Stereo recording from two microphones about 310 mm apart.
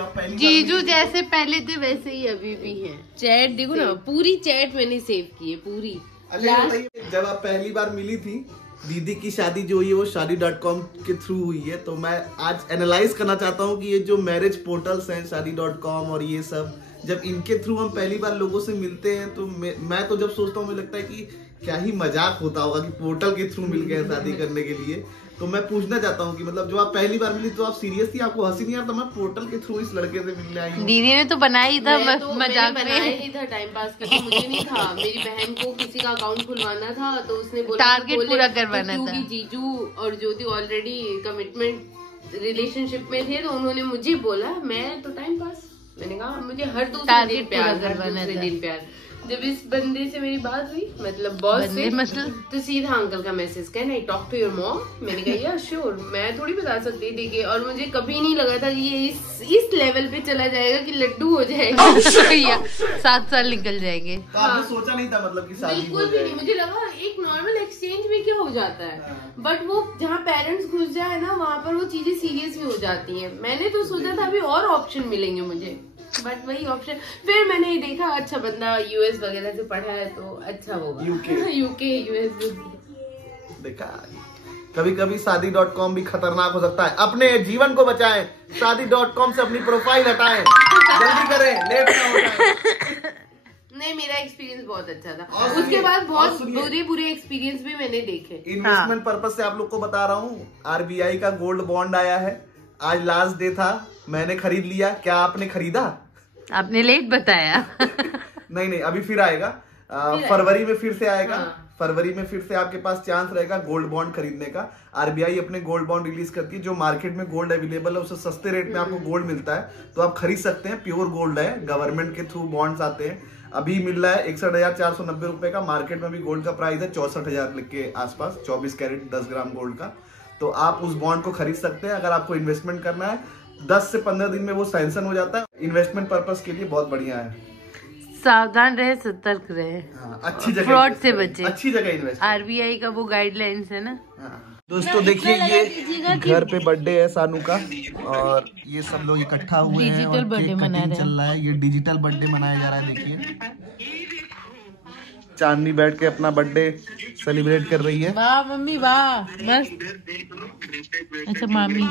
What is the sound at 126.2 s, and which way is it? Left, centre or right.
Speech, centre.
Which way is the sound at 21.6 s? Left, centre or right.
Centre.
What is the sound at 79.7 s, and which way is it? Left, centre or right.
A woman's voice, centre.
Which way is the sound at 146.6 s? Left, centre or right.
Centre.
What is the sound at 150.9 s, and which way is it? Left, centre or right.
Speech, centre.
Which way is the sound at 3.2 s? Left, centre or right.
Left.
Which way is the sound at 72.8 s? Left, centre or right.
Centre.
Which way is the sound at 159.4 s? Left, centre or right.
Left.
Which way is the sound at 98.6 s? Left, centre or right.
Centre.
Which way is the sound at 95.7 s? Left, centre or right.
Centre.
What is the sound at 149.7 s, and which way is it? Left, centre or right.
Speech, centre.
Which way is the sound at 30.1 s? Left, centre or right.
Centre.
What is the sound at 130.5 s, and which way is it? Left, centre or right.
Speech, centre.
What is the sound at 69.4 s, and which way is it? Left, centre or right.
A woman's voice, centre.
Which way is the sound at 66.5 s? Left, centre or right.
Left.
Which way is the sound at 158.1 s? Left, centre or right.
Centre.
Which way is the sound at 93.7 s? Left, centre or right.
Centre.